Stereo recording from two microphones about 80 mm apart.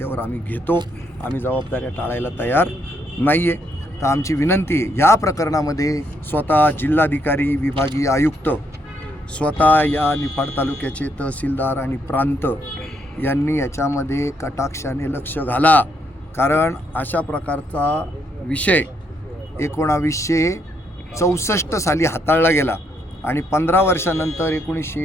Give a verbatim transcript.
त्यावर आम्ही घेतो, आम्ही जबाबदाऱ्या टाळायला तयार नाही आहे. तर आमची विनंती आहे, या प्रकरणामध्ये स्वतः जिल्हाधिकारी, विभागीय आयुक्त, स्वतः या निफाड तालुक्याचे तहसीलदार आणि प्रांत यांनी याच्यामध्ये कटाक्षाने लक्ष घाला. कारण अशा प्रकारचा विषय एकोणावीसशे चौसष्ट साली हाताळला गेला आणि पंधरा वर्षानंतर एकोणीसशे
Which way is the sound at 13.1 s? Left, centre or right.
Left.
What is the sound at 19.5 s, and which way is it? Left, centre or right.
Speech, left.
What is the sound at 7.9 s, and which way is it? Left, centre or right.
A man's voice, left.